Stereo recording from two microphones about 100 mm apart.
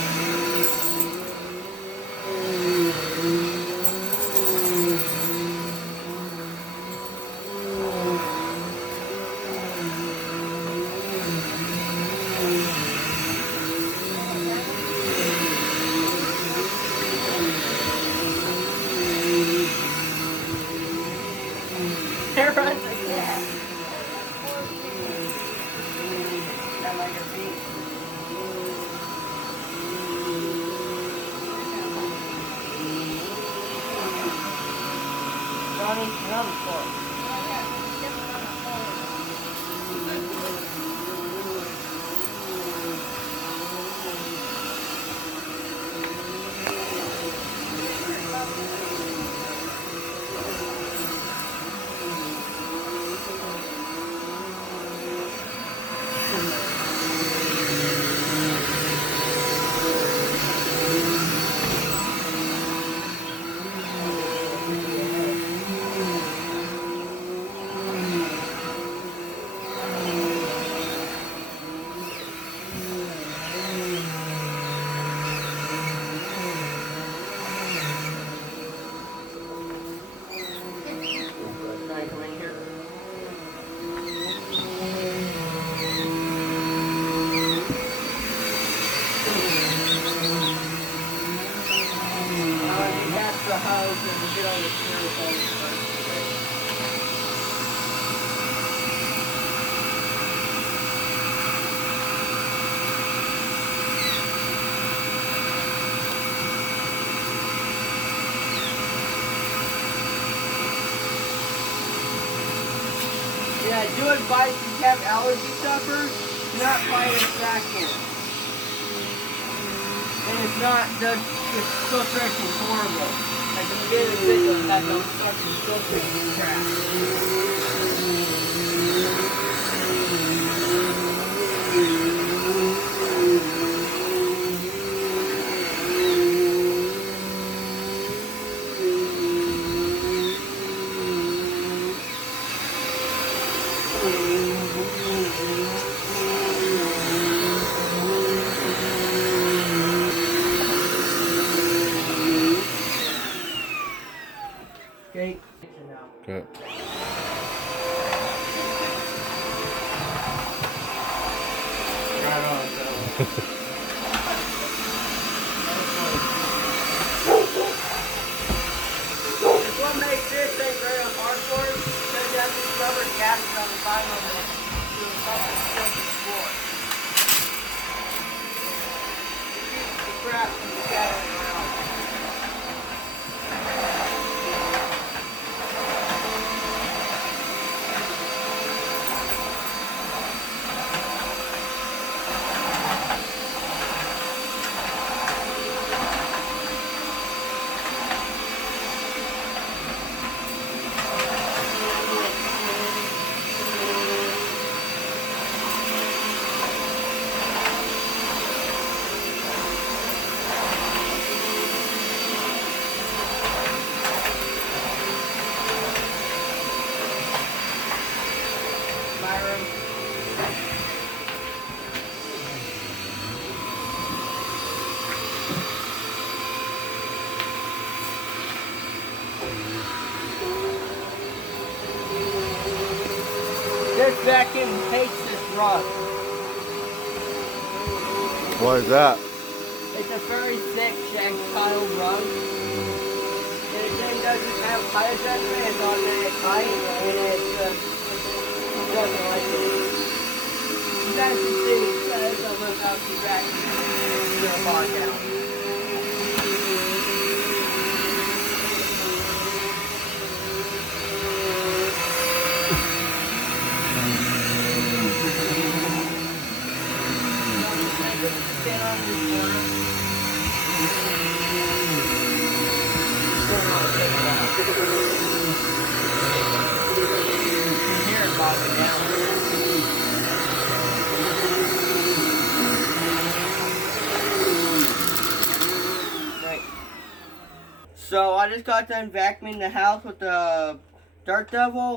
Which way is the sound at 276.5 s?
20° right (ahead or behind).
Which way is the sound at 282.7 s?
35° left (ahead or behind).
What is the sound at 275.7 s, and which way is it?
Vacuum cleaner, 20° left (ahead or behind).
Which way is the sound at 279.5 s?
50° left (ahead or behind).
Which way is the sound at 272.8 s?
45° left (ahead or behind).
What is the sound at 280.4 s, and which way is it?
Wood, 15° right (ahead or behind).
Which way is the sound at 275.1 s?
35° left (ahead or behind).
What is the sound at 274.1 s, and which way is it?
Vacuum cleaner, 20° left (ahead or behind).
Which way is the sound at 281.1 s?
15° right (ahead or behind).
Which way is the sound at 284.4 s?
40° left (ahead or behind).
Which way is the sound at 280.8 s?
35° right (ahead or behind).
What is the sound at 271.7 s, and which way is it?
Vacuum cleaner, 15° left (ahead or behind).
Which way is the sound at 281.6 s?
40° left (ahead or behind).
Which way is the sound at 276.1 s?
5° left (ahead or behind).